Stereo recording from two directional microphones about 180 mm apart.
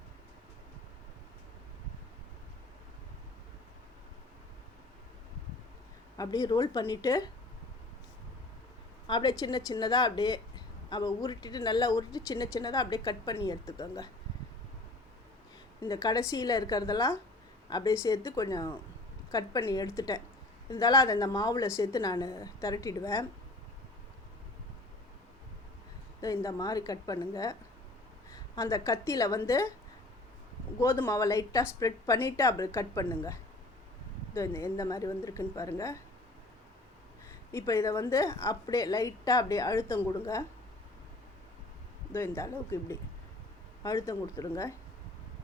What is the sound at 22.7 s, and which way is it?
Speech, 20° left (ahead or behind).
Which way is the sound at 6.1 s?
20° left (ahead or behind).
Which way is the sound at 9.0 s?
25° left (ahead or behind).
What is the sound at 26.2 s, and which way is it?
A woman's voice, 20° left (ahead or behind).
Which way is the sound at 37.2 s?
15° left (ahead or behind).